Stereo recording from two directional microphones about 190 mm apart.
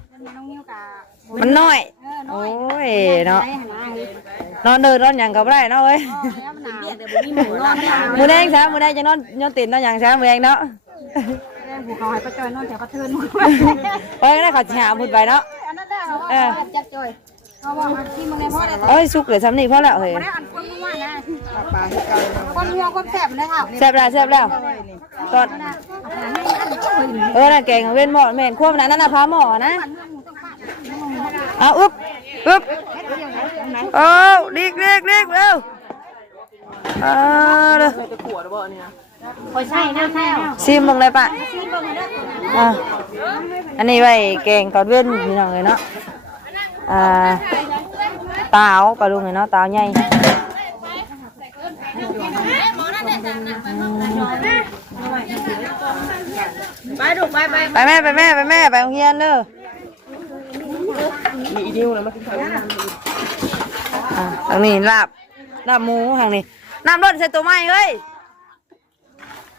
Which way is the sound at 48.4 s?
Centre (ahead or behind).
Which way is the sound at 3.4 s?
35° right (ahead or behind).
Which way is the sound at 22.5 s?
15° right (ahead or behind).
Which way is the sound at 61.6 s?
40° left (ahead or behind).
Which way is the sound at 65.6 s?
40° right (ahead or behind).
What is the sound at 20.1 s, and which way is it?
Speech, 10° right (ahead or behind).